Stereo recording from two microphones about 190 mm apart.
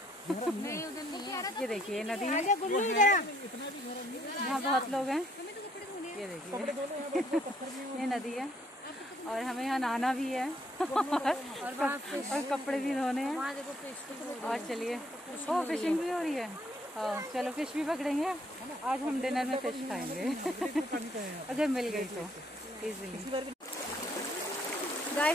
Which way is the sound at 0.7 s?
20° left (ahead or behind).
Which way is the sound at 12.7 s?
Centre (ahead or behind).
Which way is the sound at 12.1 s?
5° left (ahead or behind).